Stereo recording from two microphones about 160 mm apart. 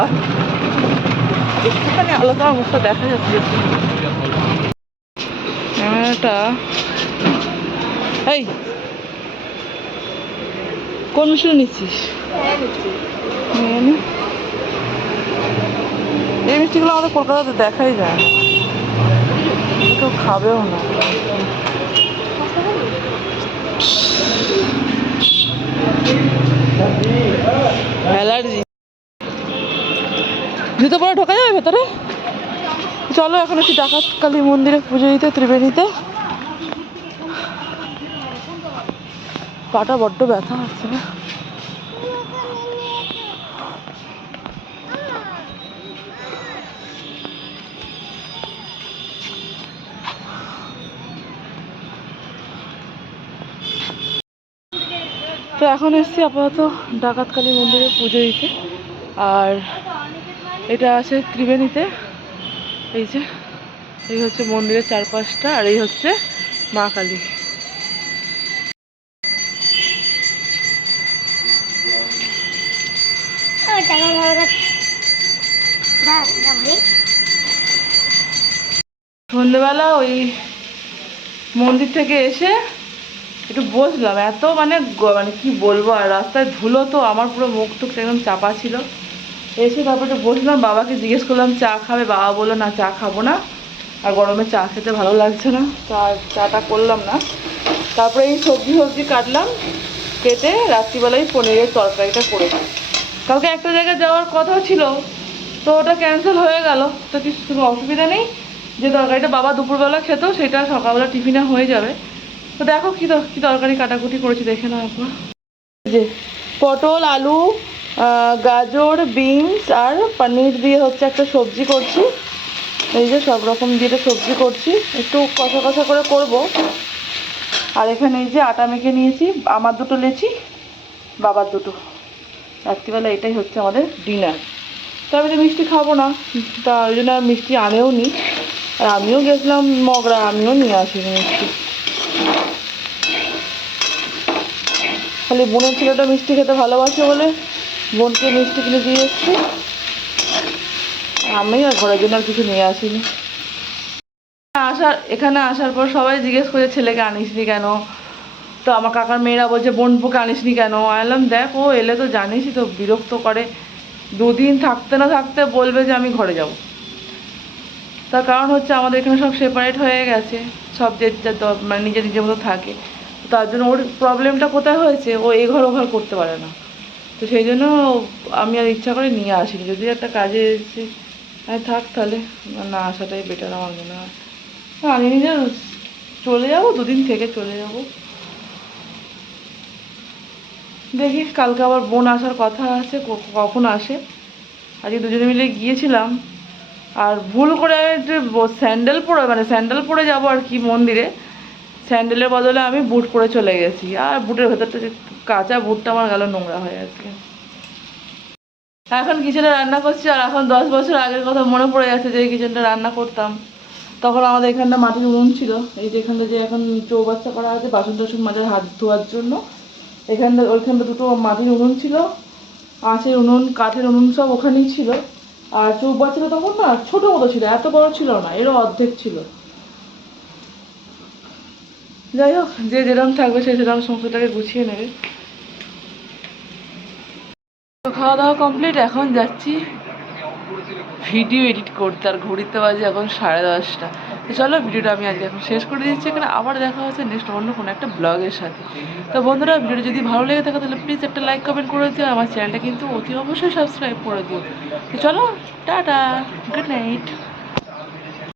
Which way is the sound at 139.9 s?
5° right (ahead or behind).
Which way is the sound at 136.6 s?
10° right (ahead or behind).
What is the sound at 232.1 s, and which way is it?
Speech, 5° left (ahead or behind).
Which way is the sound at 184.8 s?
10° left (ahead or behind).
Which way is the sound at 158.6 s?
5° left (ahead or behind).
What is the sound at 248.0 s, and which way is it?
A man's voice, centre (ahead or behind).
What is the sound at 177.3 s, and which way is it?
Speech, centre (ahead or behind).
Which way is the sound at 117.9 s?
5° left (ahead or behind).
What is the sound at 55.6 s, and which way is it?
Speech, 5° left (ahead or behind).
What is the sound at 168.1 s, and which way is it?
Speech, 5° left (ahead or behind).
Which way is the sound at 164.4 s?
Centre (ahead or behind).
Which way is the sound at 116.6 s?
5° right (ahead or behind).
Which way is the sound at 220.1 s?
25° left (ahead or behind).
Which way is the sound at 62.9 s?
5° left (ahead or behind).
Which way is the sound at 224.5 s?
30° left (ahead or behind).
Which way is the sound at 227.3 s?
30° left (ahead or behind).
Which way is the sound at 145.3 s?
5° right (ahead or behind).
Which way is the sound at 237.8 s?
Centre (ahead or behind).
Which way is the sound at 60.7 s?
Centre (ahead or behind).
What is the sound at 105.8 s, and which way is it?
Speech, 5° right (ahead or behind).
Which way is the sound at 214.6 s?
25° left (ahead or behind).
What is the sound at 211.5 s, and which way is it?
Speech, centre (ahead or behind).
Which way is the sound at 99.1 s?
10° left (ahead or behind).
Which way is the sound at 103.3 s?
5° right (ahead or behind).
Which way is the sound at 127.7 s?
Centre (ahead or behind).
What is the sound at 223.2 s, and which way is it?
Speech, 10° left (ahead or behind).